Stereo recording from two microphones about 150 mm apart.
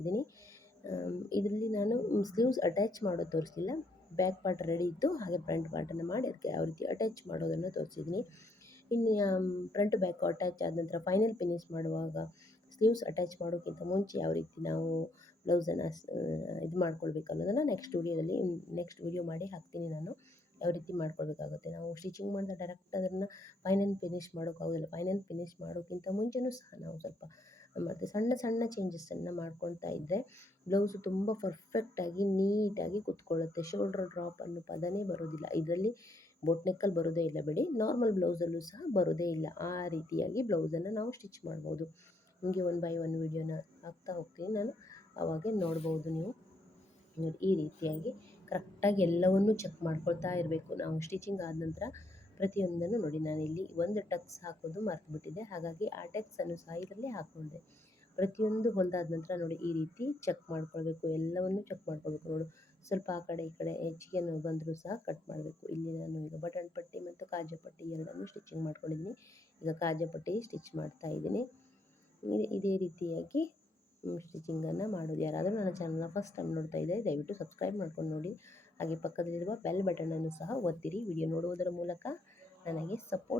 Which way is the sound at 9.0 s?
20° left (ahead or behind).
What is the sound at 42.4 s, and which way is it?
Speech, 20° left (ahead or behind).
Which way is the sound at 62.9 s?
20° left (ahead or behind).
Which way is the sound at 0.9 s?
20° left (ahead or behind).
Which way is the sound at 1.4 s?
25° left (ahead or behind).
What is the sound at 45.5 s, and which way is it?
Speech, 40° left (ahead or behind).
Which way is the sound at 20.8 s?
20° left (ahead or behind).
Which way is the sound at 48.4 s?
15° left (ahead or behind).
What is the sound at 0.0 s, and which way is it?
Speech, 20° left (ahead or behind).